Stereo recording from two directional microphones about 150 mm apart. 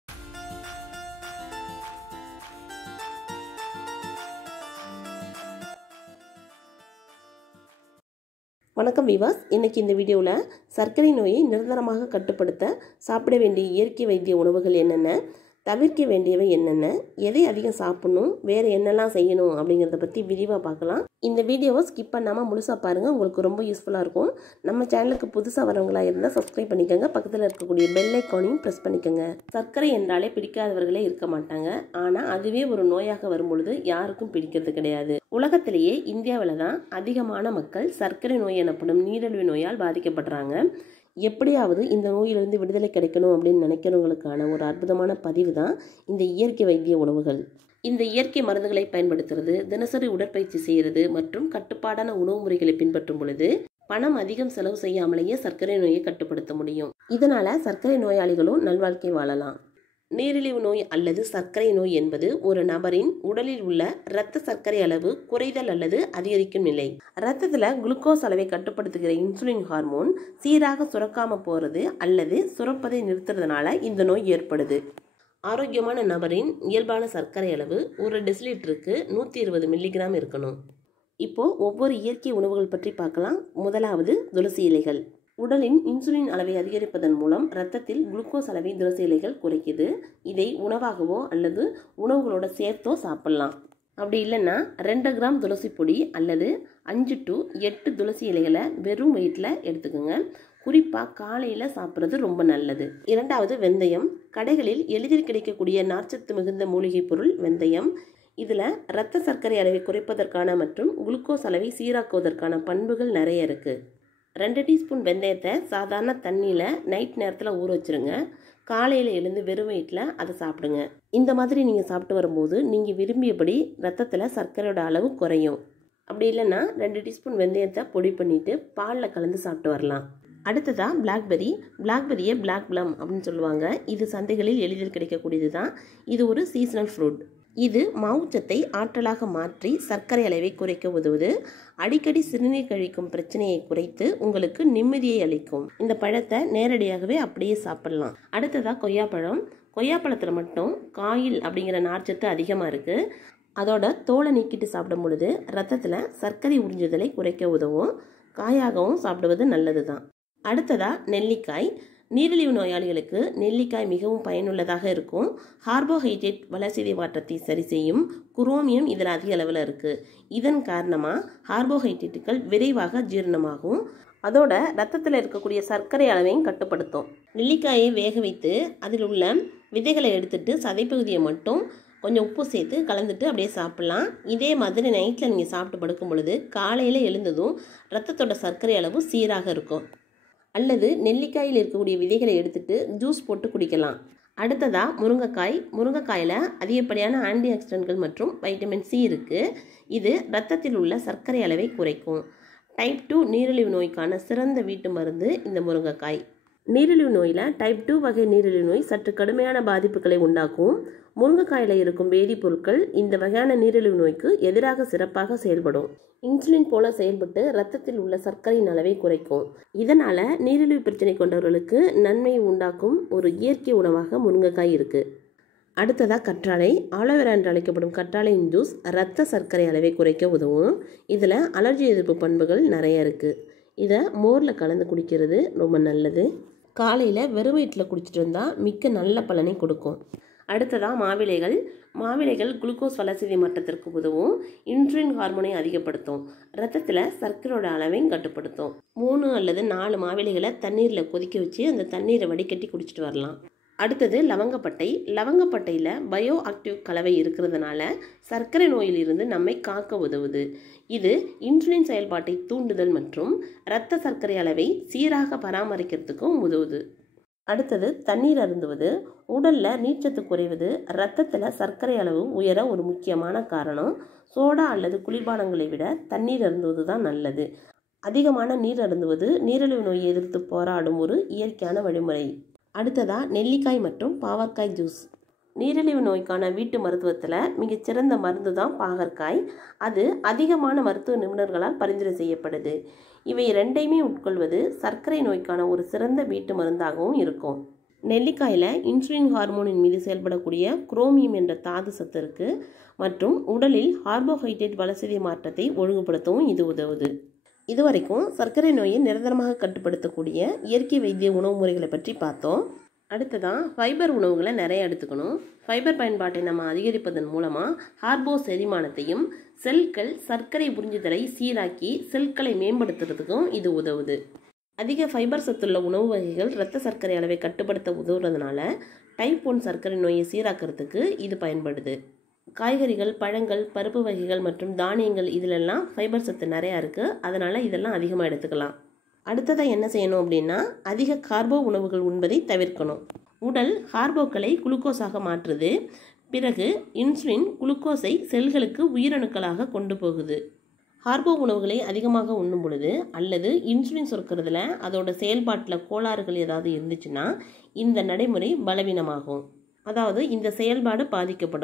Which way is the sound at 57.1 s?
25° left (ahead or behind).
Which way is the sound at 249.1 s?
5° left (ahead or behind).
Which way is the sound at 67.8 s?
5° right (ahead or behind).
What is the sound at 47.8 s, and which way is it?
Speech, 10° left (ahead or behind).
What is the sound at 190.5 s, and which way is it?
A woman's voice, 20° left (ahead or behind).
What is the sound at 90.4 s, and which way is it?
A woman's voice, 15° left (ahead or behind).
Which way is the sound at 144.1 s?
10° left (ahead or behind).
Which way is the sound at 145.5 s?
10° left (ahead or behind).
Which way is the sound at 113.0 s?
10° left (ahead or behind).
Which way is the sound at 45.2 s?
20° left (ahead or behind).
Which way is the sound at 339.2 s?
15° left (ahead or behind).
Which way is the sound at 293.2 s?
Centre (ahead or behind).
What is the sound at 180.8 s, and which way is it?
A woman's voice, 10° left (ahead or behind).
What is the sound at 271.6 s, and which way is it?
A woman's voice, 10° left (ahead or behind).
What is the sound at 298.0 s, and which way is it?
A woman's voice, 20° left (ahead or behind).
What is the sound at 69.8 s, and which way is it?
Speech, 10° left (ahead or behind).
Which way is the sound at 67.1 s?
5° right (ahead or behind).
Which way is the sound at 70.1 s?
5° right (ahead or behind).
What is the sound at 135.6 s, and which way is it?
A woman's voice, 5° left (ahead or behind).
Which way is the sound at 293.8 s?
5° right (ahead or behind).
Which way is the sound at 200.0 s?
5° left (ahead or behind).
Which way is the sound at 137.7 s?
15° left (ahead or behind).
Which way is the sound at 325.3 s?
10° left (ahead or behind).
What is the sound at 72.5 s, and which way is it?
Speech, 10° left (ahead or behind).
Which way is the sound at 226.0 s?
15° left (ahead or behind).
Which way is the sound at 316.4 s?
15° left (ahead or behind).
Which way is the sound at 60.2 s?
5° left (ahead or behind).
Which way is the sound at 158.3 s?
10° left (ahead or behind).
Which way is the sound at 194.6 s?
5° left (ahead or behind).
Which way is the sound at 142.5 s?
45° right (ahead or behind).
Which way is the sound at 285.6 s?
Centre (ahead or behind).